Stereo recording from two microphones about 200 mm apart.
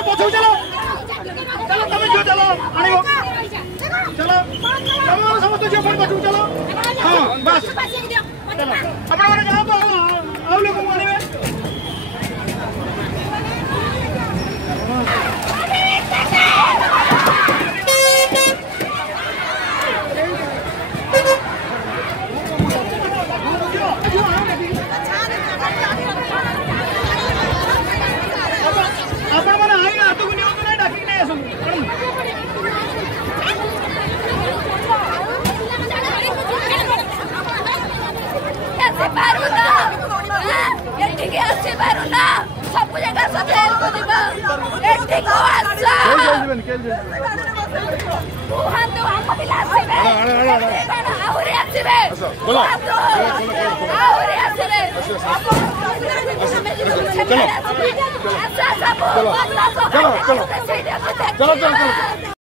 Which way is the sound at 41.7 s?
Centre (ahead or behind).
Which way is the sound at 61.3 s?
25° left (ahead or behind).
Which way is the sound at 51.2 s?
5° right (ahead or behind).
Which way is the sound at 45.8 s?
Centre (ahead or behind).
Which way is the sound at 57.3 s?
40° left (ahead or behind).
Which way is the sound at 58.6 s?
5° right (ahead or behind).